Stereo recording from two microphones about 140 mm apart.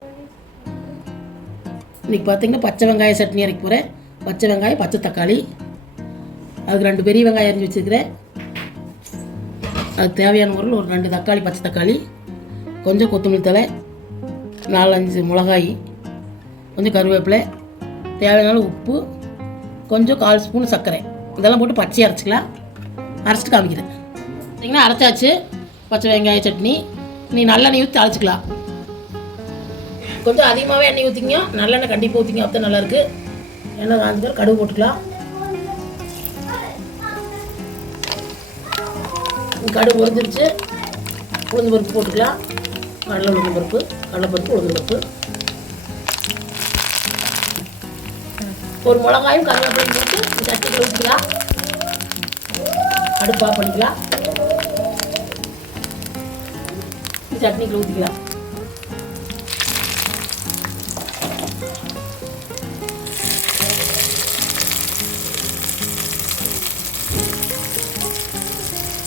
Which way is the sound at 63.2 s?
15° left (ahead or behind).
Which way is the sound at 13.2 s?
90° left.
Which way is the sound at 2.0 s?
75° left (ahead or behind).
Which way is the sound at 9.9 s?
90° left.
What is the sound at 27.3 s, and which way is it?
Speech, 90° left.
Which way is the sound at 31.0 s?
55° left (ahead or behind).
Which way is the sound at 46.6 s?
15° left (ahead or behind).